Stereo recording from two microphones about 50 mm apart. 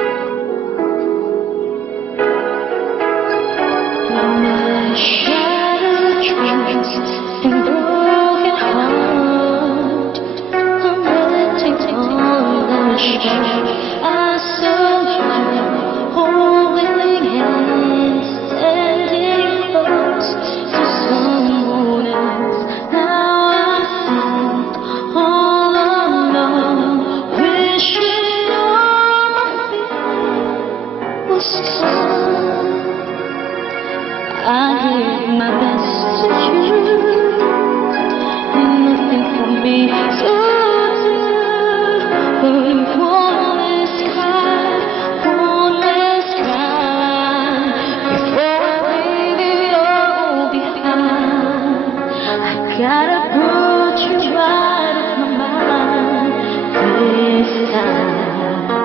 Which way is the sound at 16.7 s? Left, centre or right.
Centre.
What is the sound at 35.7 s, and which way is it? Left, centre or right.
Music, right.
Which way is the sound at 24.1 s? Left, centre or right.
Centre.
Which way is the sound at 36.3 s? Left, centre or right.
Right.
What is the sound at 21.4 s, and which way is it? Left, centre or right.
Music, centre.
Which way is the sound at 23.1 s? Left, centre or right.
Left.